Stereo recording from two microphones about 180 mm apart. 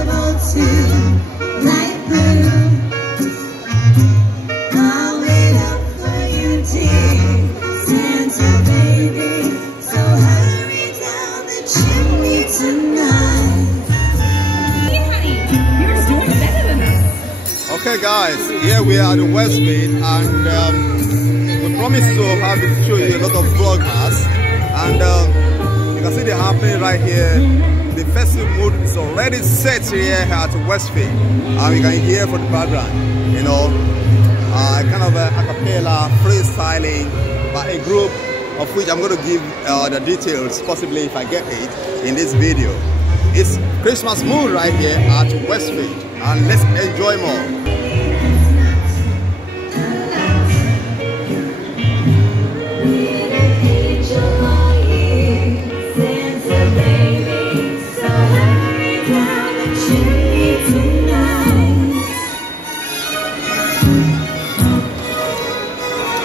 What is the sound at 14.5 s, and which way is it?
Music, 30° left (ahead or behind).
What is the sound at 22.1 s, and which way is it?
Speech, 10° left (ahead or behind).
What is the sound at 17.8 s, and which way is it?
Music, 5° left (ahead or behind).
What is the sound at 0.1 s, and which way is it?
Music, 20° left (ahead or behind).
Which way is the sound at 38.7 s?
20° left (ahead or behind).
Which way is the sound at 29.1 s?
5° left (ahead or behind).